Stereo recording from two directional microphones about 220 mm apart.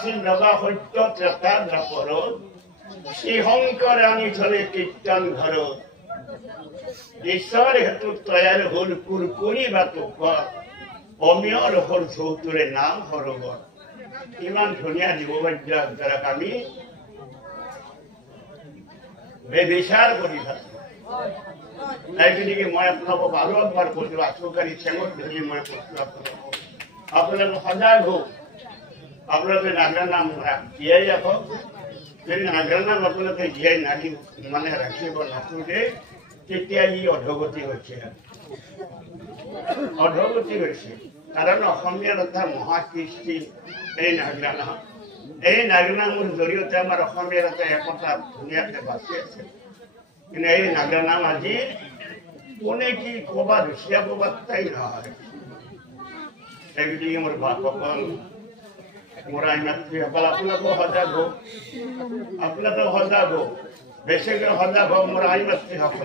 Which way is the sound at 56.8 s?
35° left (ahead or behind).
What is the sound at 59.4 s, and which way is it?
A man's voice, 40° left (ahead or behind).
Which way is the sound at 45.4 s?
35° left (ahead or behind).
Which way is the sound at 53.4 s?
40° left (ahead or behind).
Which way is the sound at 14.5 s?
40° left (ahead or behind).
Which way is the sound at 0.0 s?
35° left (ahead or behind).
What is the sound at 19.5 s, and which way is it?
A man's voice, 35° left (ahead or behind).